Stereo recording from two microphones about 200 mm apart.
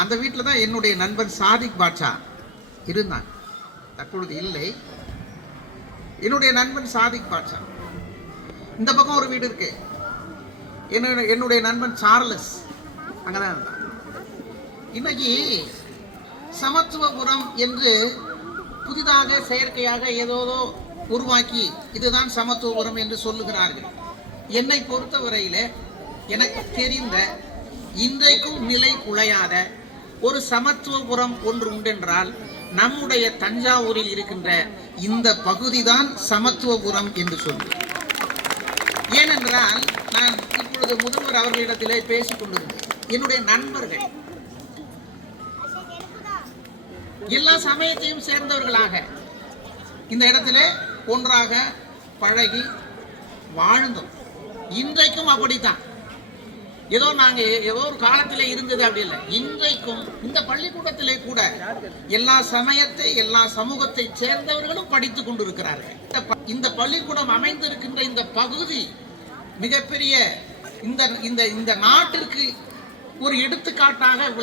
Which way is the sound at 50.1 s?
30° left (ahead or behind).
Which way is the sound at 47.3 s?
30° left (ahead or behind).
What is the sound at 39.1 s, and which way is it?
A woman's voice, 30° left (ahead or behind).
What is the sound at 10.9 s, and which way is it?
A man's voice, 25° left (ahead or behind).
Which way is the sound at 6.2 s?
30° left (ahead or behind).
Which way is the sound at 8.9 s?
25° left (ahead or behind).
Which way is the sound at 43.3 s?
30° left (ahead or behind).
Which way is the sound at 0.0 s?
35° left (ahead or behind).